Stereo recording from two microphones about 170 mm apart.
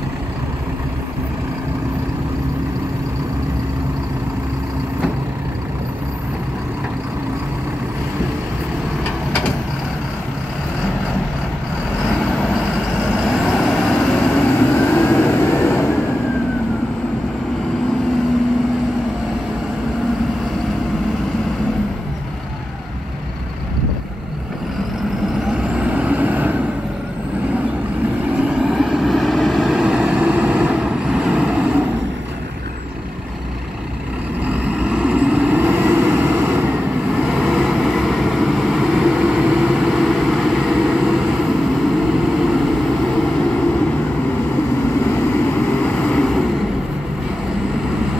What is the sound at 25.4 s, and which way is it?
Vehicle, 5° right (ahead or behind).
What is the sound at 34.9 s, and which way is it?
Vehicle, 5° right (ahead or behind).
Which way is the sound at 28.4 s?
5° right (ahead or behind).